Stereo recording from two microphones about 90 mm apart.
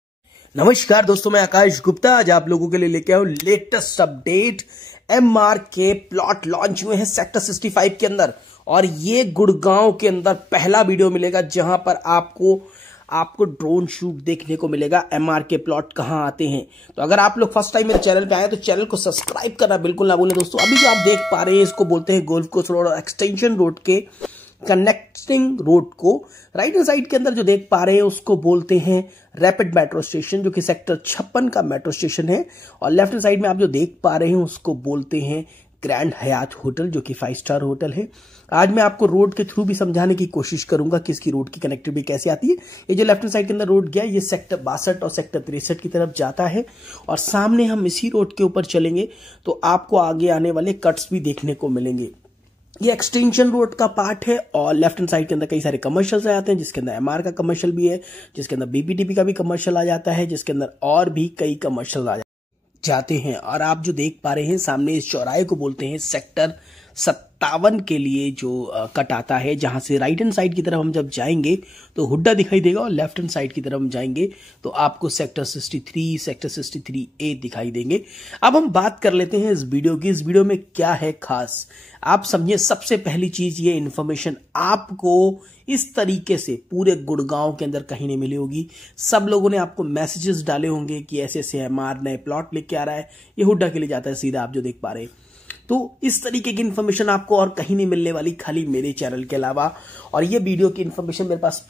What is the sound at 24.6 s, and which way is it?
Speech, 45° left (ahead or behind).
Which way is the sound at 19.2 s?
50° left (ahead or behind).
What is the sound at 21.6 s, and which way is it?
Speech, 35° left (ahead or behind).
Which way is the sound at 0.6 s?
50° left (ahead or behind).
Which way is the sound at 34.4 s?
15° left (ahead or behind).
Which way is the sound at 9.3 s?
35° left (ahead or behind).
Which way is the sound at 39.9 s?
30° left (ahead or behind).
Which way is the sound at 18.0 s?
60° left (ahead or behind).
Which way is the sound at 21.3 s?
60° left (ahead or behind).